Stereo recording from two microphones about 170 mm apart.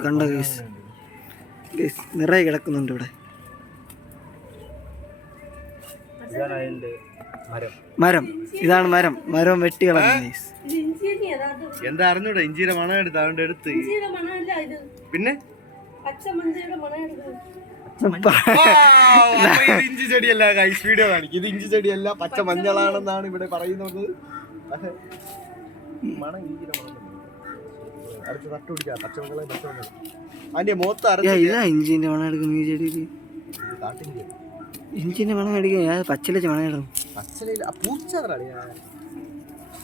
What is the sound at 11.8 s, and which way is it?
Speech, 75° right (ahead or behind).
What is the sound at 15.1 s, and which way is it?
Speech, 70° right (ahead or behind).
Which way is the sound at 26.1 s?
35° right (ahead or behind).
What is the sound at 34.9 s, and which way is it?
Speech, 30° right (ahead or behind).